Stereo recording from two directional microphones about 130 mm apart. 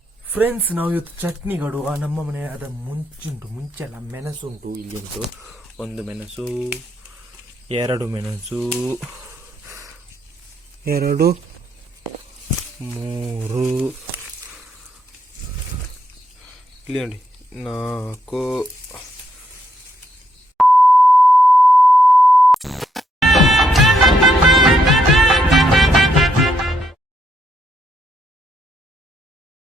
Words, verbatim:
Friends, ನಾವು ಇವತ್ತು ಚಟ್ನಿಗಳು ನಮ್ಮ ಮನೆಯಾದ ಮುಂಚುಂಟು ಮುಂಚೆಲ್ಲ ಮೆಣಸುಂಟು. ಇಲ್ಲಿ ಉಂಟು ಒಂದು ಮೆಣಸು, ಎರಡು ಮೆಣಸು, ಎರಡು, ಮೂರು, ಇಲ್ಲಿ ನೋಡಿ ನಾಲ್ಕು,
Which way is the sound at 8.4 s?
5° right (ahead or behind).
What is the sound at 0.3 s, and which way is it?
Speech, 15° right (ahead or behind).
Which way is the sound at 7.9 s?
30° right (ahead or behind).